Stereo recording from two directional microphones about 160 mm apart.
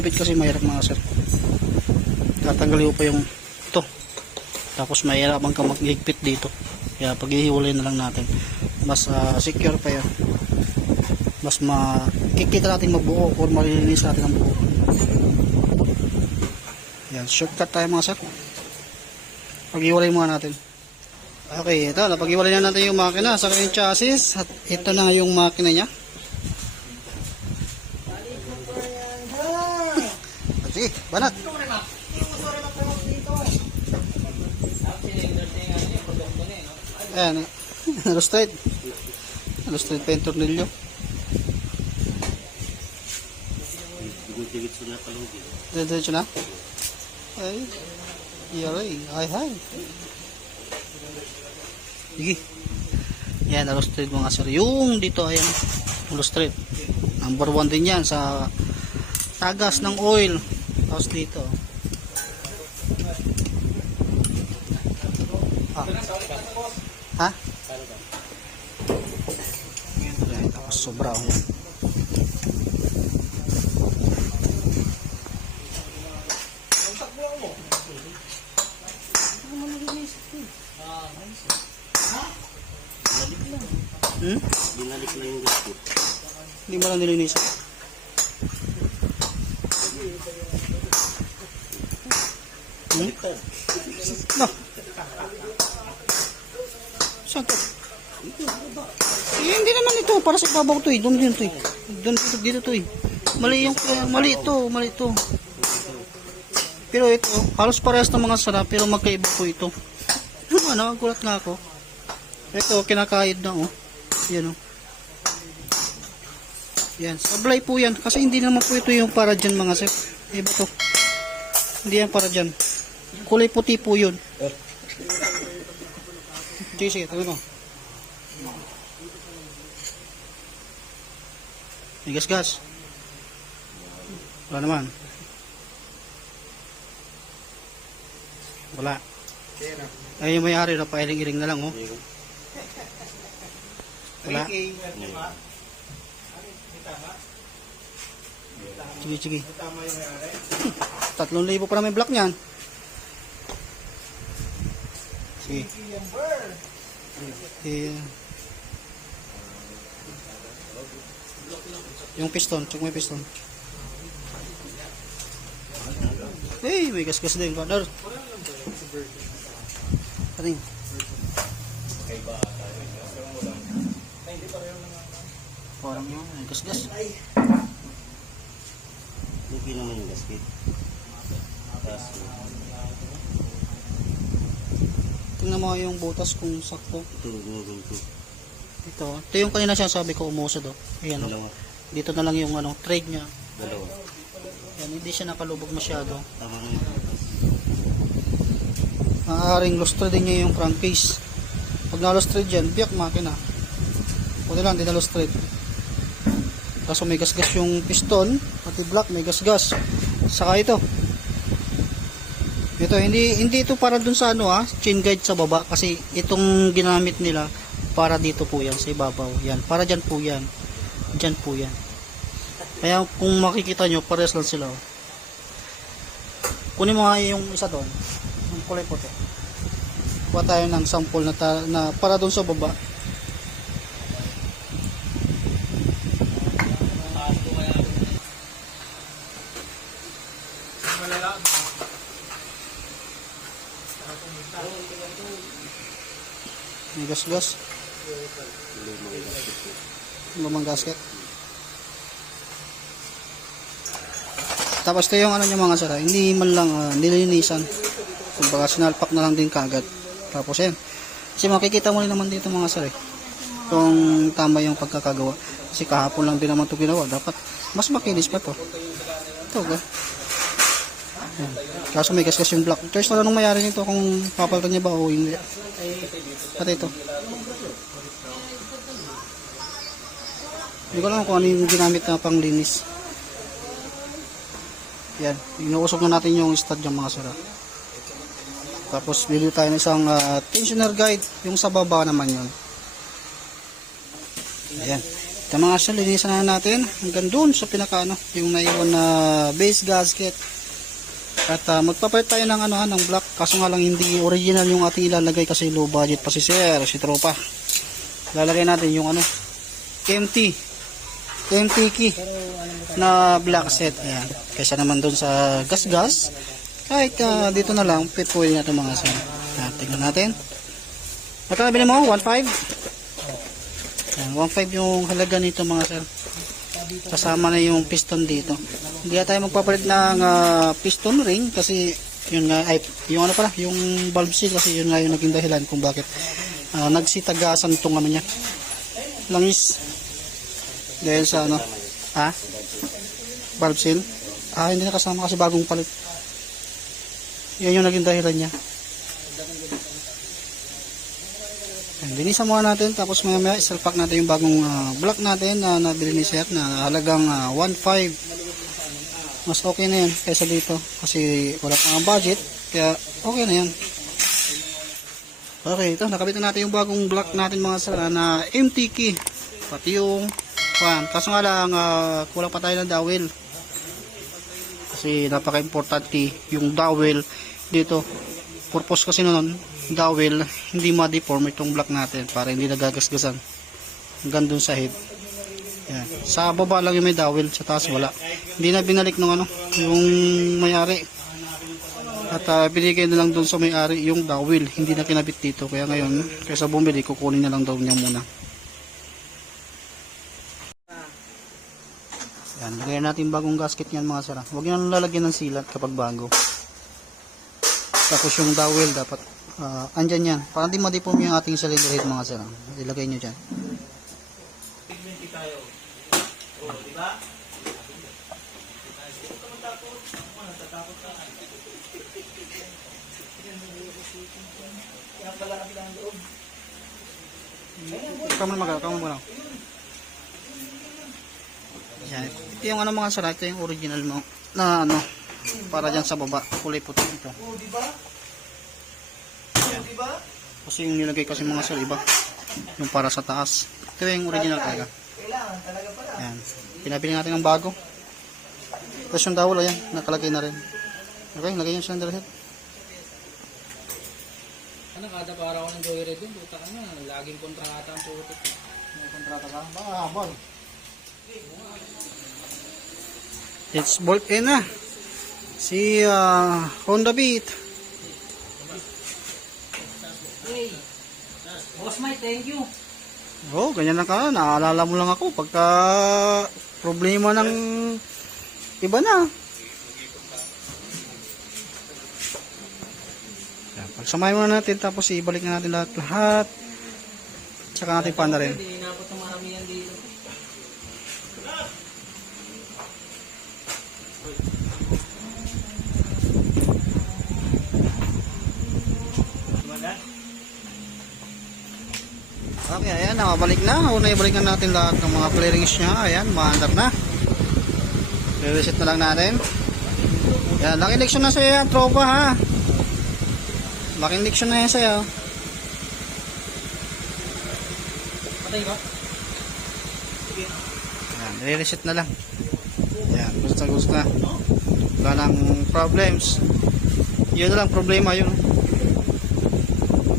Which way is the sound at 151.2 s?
15° left (ahead or behind).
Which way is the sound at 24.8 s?
40° left (ahead or behind).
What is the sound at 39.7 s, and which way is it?
Speech, centre (ahead or behind).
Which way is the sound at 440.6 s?
20° left (ahead or behind).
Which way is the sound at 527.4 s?
5° left (ahead or behind).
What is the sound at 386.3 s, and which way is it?
Speech, 5° right (ahead or behind).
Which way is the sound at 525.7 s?
Centre (ahead or behind).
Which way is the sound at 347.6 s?
10° left (ahead or behind).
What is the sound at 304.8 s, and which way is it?
A man's voice, centre (ahead or behind).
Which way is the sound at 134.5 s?
20° left (ahead or behind).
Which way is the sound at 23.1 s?
Centre (ahead or behind).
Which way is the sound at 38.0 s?
15° left (ahead or behind).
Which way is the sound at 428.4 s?
Centre (ahead or behind).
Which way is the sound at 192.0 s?
5° right (ahead or behind).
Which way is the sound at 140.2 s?
Centre (ahead or behind).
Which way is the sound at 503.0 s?
Centre (ahead or behind).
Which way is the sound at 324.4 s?
5° left (ahead or behind).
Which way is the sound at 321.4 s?
5° left (ahead or behind).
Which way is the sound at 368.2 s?
Centre (ahead or behind).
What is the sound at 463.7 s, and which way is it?
Speech, 5° right (ahead or behind).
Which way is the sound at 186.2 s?
35° left (ahead or behind).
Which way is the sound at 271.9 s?
Centre (ahead or behind).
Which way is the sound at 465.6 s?
Centre (ahead or behind).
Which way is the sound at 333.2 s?
5° right (ahead or behind).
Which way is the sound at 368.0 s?
20° left (ahead or behind).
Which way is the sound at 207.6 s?
10° left (ahead or behind).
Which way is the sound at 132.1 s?
5° left (ahead or behind).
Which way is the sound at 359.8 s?
20° left (ahead or behind).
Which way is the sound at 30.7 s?
Centre (ahead or behind).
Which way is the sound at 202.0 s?
5° left (ahead or behind).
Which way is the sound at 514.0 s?
10° left (ahead or behind).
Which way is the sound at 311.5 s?
20° left (ahead or behind).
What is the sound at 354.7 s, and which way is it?
Speech, 15° left (ahead or behind).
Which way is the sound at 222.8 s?
10° left (ahead or behind).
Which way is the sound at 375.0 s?
25° left (ahead or behind).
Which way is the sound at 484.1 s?
Centre (ahead or behind).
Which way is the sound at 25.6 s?
20° left (ahead or behind).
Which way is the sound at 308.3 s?
5° left (ahead or behind).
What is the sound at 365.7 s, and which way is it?
A man's voice, 10° left (ahead or behind).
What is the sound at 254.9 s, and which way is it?
Speech, 5° left (ahead or behind).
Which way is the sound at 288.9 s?
15° left (ahead or behind).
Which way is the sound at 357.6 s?
10° left (ahead or behind).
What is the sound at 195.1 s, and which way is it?
Speech, centre (ahead or behind).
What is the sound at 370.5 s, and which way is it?
Speech, centre (ahead or behind).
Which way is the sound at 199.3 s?
5° left (ahead or behind).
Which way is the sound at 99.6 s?
10° left (ahead or behind).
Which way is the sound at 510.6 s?
Centre (ahead or behind).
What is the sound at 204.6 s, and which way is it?
Speech, 10° left (ahead or behind).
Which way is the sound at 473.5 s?
5° right (ahead or behind).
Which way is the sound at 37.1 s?
5° left (ahead or behind).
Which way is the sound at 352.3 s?
10° left (ahead or behind).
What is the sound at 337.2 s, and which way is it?
Speech, 10° right (ahead or behind).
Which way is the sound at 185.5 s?
15° left (ahead or behind).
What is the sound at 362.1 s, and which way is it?
Speech, 10° left (ahead or behind).